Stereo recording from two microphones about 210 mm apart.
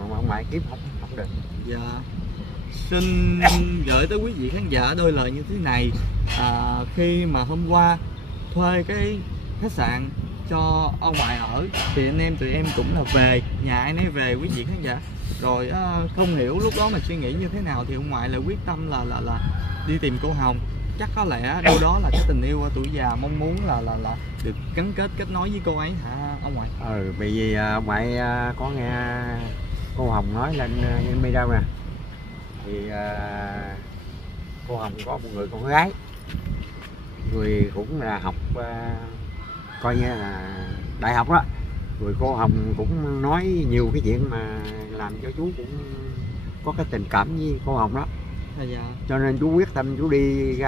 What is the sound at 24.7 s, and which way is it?
Speech, 55° right (ahead or behind).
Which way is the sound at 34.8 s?
Centre (ahead or behind).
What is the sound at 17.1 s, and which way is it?
Speech, 55° right (ahead or behind).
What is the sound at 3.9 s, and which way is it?
Speech, 55° right (ahead or behind).